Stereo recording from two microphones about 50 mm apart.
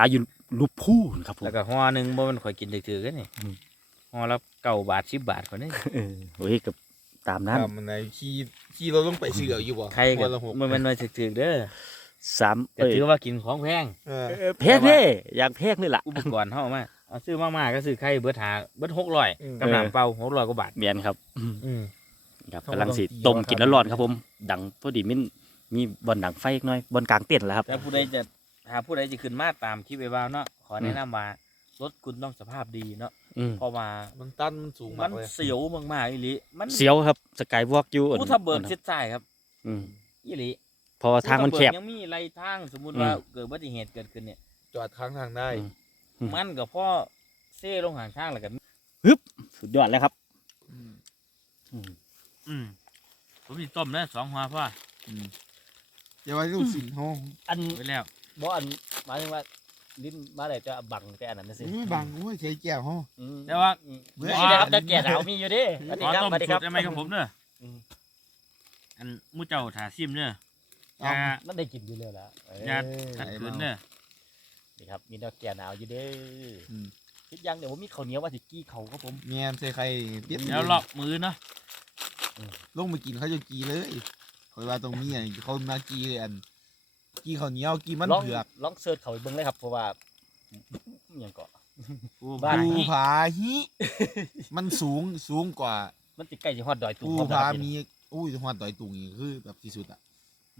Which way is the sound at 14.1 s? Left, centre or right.
Right.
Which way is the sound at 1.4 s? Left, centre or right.
Left.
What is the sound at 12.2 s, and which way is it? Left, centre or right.
Speech, right.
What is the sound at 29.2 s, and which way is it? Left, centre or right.
Speech, left.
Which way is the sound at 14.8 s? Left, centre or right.
Right.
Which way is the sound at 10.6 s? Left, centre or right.
Left.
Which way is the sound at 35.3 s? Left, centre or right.
Left.